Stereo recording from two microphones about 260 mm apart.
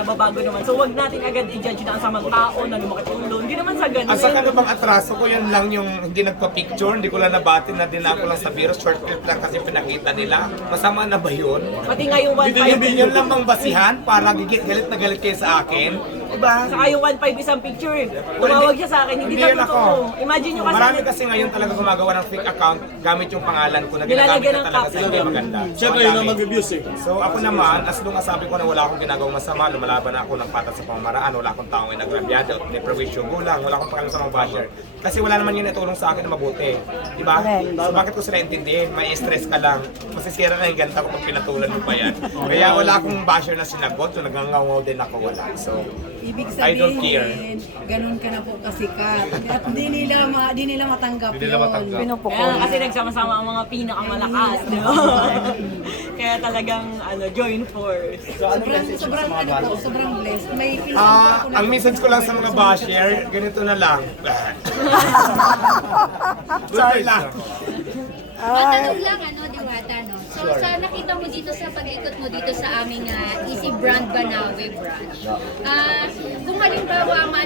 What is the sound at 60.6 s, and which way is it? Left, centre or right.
Speech, right.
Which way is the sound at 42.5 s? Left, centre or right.
Right.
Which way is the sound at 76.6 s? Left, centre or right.
Right.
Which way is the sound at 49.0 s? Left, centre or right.
Right.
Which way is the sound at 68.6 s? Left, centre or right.
Right.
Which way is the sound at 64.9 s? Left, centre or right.
Centre.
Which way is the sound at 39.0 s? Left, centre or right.
Right.